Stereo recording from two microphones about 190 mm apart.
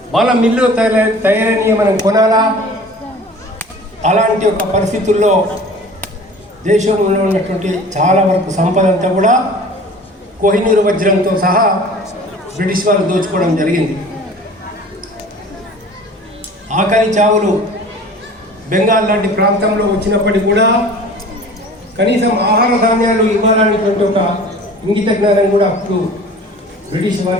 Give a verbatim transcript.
మళ్ళీ మిల్లు తయారు తయారైన మనం కొనాలా. అలాంటి ఒక పరిస్థితుల్లో దేశంలో ఉన్నటువంటి చాలా వరకు సంపద అంతా కూడా కోహినూరు వజ్రంతో సహా బ్రిటిష్ వాళ్ళు దోచుకోవడం జరిగింది. ఆకలి చావులు బెంగాల్ లాంటి ప్రాంతంలో వచ్చినప్పటికీ కూడా కనీసం ఆహార ధాన్యాలు ఇవ్వాలనేటువంటి ఒక ఇంగిత జ్ఞానం కూడా అప్పుడు బ్రిటిష్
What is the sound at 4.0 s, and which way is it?
Speech, 40° right (ahead or behind).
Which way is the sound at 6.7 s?
40° right (ahead or behind).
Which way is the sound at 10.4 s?
45° right (ahead or behind).